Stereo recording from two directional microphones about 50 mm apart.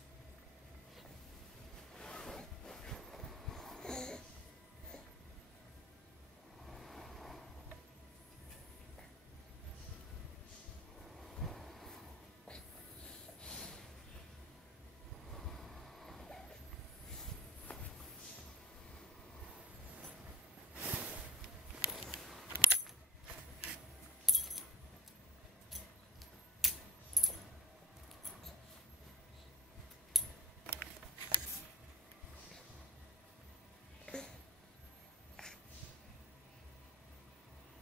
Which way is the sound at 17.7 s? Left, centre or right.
Left.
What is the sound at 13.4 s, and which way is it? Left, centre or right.
Snort, centre.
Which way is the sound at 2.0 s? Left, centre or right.
Centre.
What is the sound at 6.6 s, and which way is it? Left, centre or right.
Vehicle, centre.